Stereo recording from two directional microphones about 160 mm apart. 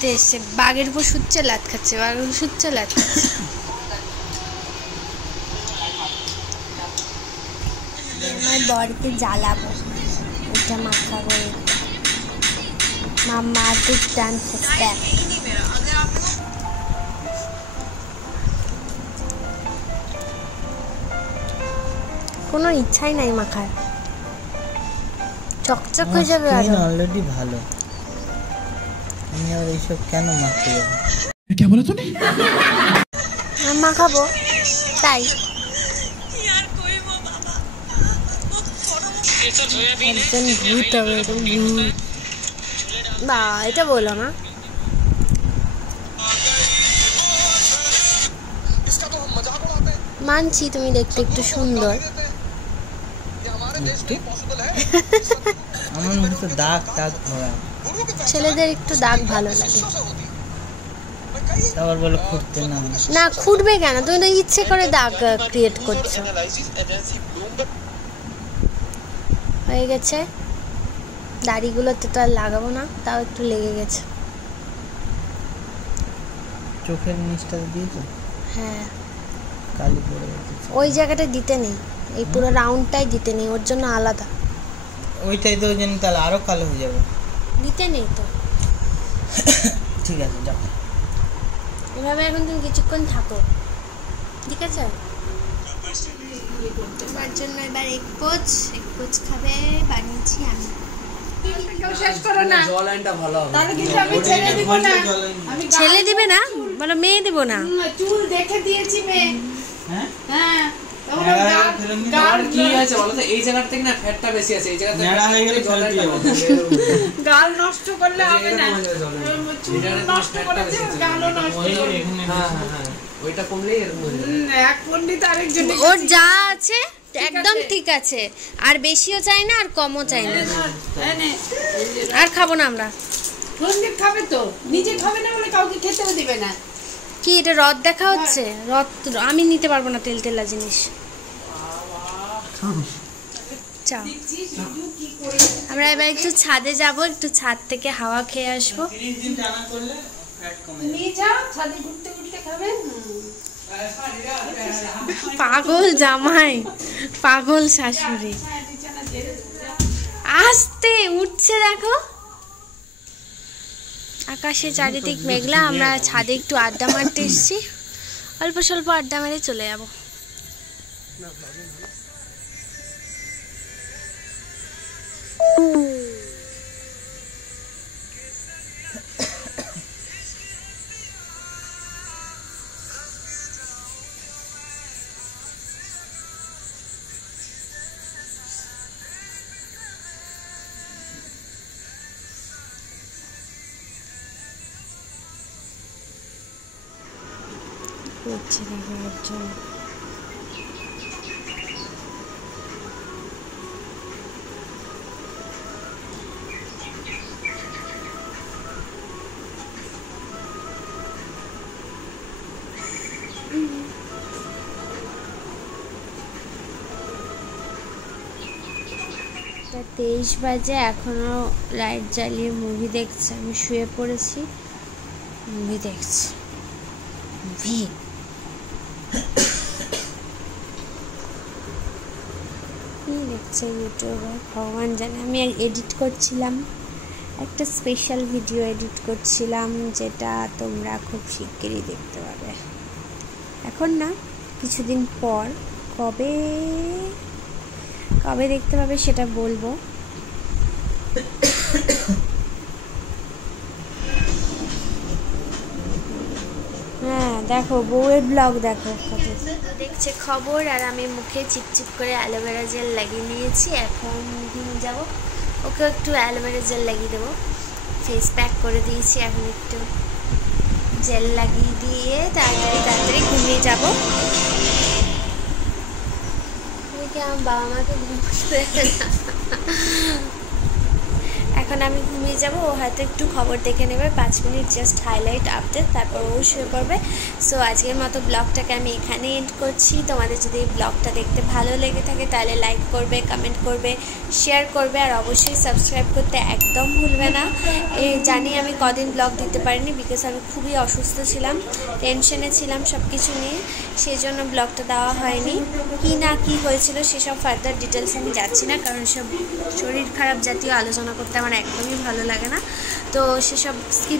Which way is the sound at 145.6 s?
20° right (ahead or behind).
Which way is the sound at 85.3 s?
15° right (ahead or behind).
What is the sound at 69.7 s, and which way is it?
Speech, 5° left (ahead or behind).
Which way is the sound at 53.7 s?
30° right (ahead or behind).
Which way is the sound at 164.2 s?
15° right (ahead or behind).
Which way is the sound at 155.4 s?
5° left (ahead or behind).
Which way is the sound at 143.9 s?
20° right (ahead or behind).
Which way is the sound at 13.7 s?
90° right.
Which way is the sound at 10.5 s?
90° right.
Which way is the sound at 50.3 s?
Centre (ahead or behind).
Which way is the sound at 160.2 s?
5° right (ahead or behind).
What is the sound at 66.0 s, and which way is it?
Speech, 25° right (ahead or behind).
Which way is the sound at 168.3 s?
35° right (ahead or behind).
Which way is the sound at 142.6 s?
15° right (ahead or behind).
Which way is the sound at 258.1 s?
15° right (ahead or behind).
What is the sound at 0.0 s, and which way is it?
A woman's voice, 10° right (ahead or behind).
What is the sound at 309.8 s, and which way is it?
A woman's voice, 15° right (ahead or behind).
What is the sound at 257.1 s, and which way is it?
Insect, 5° right (ahead or behind).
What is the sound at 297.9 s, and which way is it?
A woman's voice, 15° right (ahead or behind).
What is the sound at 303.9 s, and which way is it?
A woman's voice, 15° right (ahead or behind).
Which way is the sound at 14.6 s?
90° right.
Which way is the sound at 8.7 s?
15° left (ahead or behind).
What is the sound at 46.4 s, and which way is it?
Music, 30° right (ahead or behind).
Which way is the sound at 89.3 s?
15° right (ahead or behind).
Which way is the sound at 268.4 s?
10° right (ahead or behind).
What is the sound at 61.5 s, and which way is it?
Speech, 10° right (ahead or behind).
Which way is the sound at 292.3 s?
15° right (ahead or behind).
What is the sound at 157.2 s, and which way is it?
A woman's voice, 5° right (ahead or behind).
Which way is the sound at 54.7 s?
5° left (ahead or behind).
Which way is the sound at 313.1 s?
15° right (ahead or behind).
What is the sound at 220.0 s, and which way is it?
A woman's voice, 10° right (ahead or behind).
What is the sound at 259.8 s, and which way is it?
Speech, 15° right (ahead or behind).